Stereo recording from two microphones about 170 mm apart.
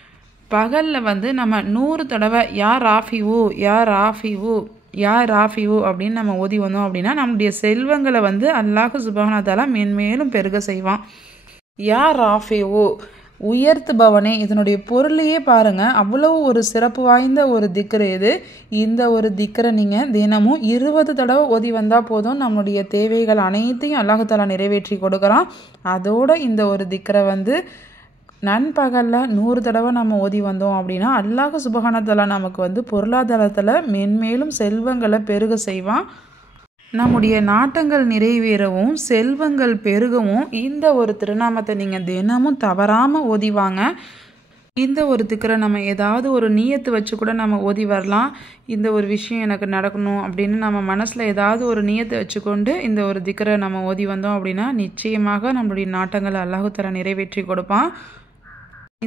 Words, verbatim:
பகலில் வந்து நம்ம நூறு தடவை யா ராஃபிவு யா ராஃபிவு யா ராஃபிவு அப்படின்னு நம்ம ஓதி வந்தோம் அப்படின்னா நம்முடைய செல்வங்களை வந்து அல்லாஹ் சுப்ஹானஹு வ தஆலா மென்மேலும் பெருக செய்வான். யா ராஃபிவு உயர்த்துபவனே, இதனுடைய பொருளையே பாருங்கள், அவ்வளவு ஒரு சிறப்பு வாய்ந்த ஒரு திக்ரு இது. இந்த ஒரு திக்ரை நீங்கள் தினமும் இருபது தடவை ஓதி வந்தால் போதும், நம்முடைய தேவைகள் அனைத்தையும் அல்லாஹ் தஆலா நிறைவேற்றி கொடுக்குறான். அதோட இந்த ஒரு திக்ரை வந்து நண்பகலில் நூறு தடவை நம்ம ஓதி வந்தோம் அப்படின்னா அல்லாஹ் சுப்ஹானஹு வ தஆலா நமக்கு வந்து பொருளாதாரத்தில் மென்மேலும் செல்வங்களை பெருக செய்வான். நம்முடைய நாட்டங்கள் நிறைவேறவும் செல்வங்கள் பெருகவும் இந்த ஒரு திருநாமத்தை நீங்கள் தினமும் தவறாமல் ஓதிவாங்க. இந்த ஒரு திக்ரை நம்ம ஏதாவது ஒரு நியத்து வச்சு கூட நம்ம ஓதி வரலாம். இந்த ஒரு விஷயம் எனக்கு நடக்கணும் அப்படின்னு நம்ம மனசில் ஏதாவது ஒரு நியத்தை வச்சுக்கொண்டு இந்த ஒரு திக்ரை நம்ம ஓதி வந்தோம் அப்படின்னா நிச்சயமாக நம்மளுடைய நாட்டங்களை அல்லாஹ் தஆலா நிறைவேற்றி கொடுப்பான்.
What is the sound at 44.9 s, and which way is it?
A woman's voice, 15° right (ahead or behind).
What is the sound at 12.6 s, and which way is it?
A woman's voice, 10° left (ahead or behind).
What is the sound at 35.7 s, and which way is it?
Speech, 5° right (ahead or behind).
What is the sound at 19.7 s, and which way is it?
Speech, 20° left (ahead or behind).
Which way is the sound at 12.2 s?
Centre (ahead or behind).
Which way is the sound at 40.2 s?
5° right (ahead or behind).